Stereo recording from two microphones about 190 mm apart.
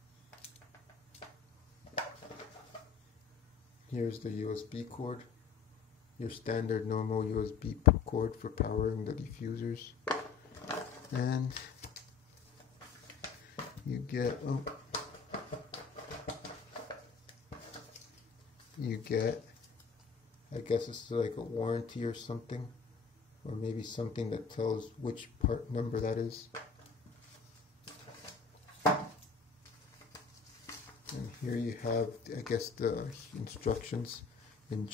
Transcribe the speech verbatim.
Here's the U S B cord, your standard normal U S B cord for powering the diffusers, and you get oh, you get I guess it's like a warranty or something, or maybe something that tells which part number that is. And here you have, I guess, the instructions in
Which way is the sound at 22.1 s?
25° left (ahead or behind).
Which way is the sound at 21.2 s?
35° left (ahead or behind).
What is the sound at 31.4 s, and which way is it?
Speech, 50° left (ahead or behind).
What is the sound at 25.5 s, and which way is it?
Speech, 40° left (ahead or behind).